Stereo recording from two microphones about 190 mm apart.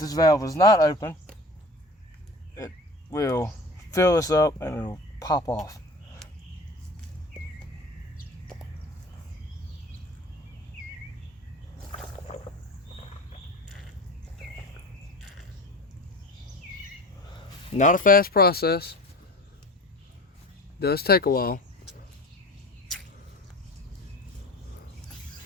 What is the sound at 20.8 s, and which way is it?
Speech, 55° left (ahead or behind).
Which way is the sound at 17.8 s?
40° left (ahead or behind).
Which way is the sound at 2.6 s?
20° left (ahead or behind).